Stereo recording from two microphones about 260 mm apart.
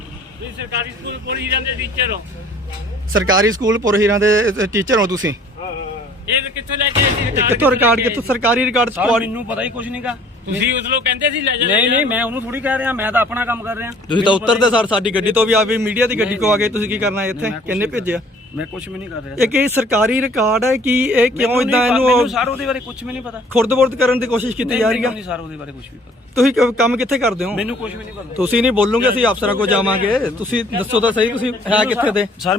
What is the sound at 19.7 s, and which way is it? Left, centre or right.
Speech, centre.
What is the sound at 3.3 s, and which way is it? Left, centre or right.
Speech, centre.